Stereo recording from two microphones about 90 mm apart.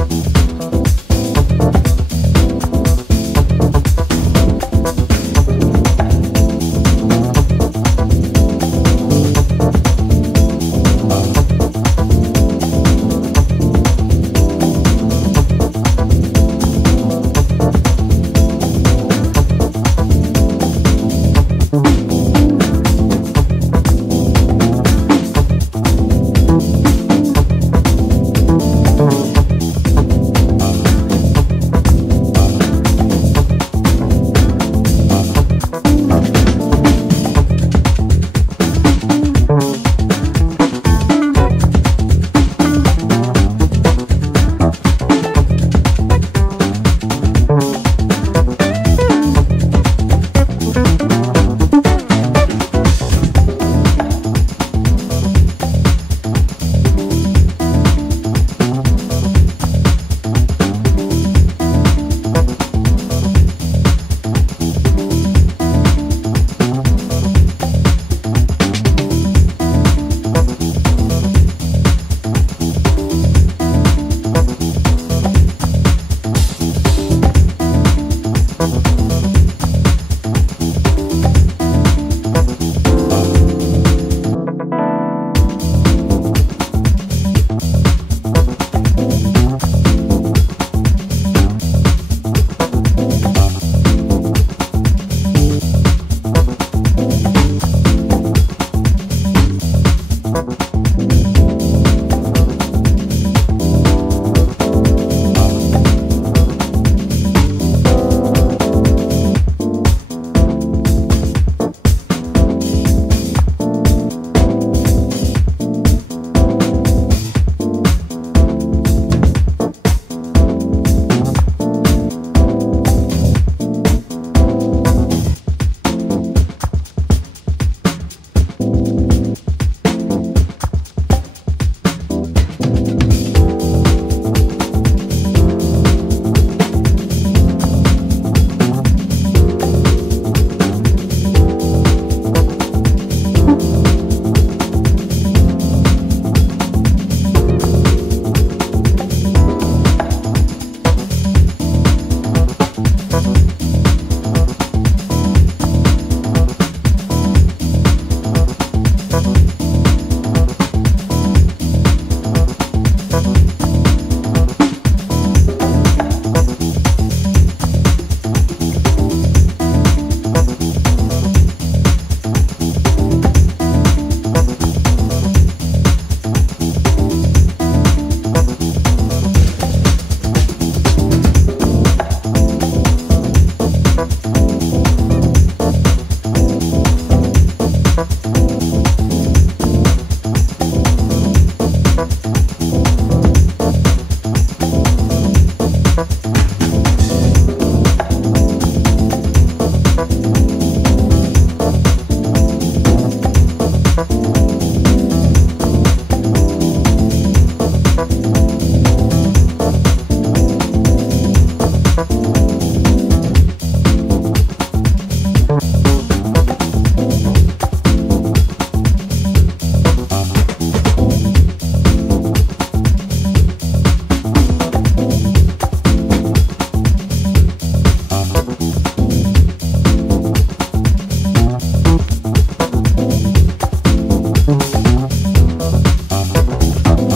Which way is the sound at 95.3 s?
Centre (ahead or behind).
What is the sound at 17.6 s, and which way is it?
Music, centre (ahead or behind).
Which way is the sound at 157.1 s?
15° left (ahead or behind).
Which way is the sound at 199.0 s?
15° left (ahead or behind).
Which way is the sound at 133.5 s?
25° right (ahead or behind).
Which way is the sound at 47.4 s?
15° left (ahead or behind).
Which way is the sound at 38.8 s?
Centre (ahead or behind).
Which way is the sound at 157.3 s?
5° left (ahead or behind).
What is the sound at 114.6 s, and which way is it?
Music, 20° right (ahead or behind).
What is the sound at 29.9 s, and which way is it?
Music, 15° left (ahead or behind).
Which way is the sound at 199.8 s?
Centre (ahead or behind).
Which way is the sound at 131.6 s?
5° left (ahead or behind).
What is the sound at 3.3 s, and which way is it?
Music, 5° left (ahead or behind).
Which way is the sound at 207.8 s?
Centre (ahead or behind).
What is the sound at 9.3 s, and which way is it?
Music, centre (ahead or behind).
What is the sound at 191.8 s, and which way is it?
Music, centre (ahead or behind).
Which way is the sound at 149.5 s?
15° left (ahead or behind).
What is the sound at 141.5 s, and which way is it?
Music, 20° right (ahead or behind).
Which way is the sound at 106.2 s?
Centre (ahead or behind).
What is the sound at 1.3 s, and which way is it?
Music, centre (ahead or behind).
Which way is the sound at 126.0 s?
15° left (ahead or behind).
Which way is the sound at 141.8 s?
Centre (ahead or behind).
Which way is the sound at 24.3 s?
Centre (ahead or behind).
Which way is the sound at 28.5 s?
15° left (ahead or behind).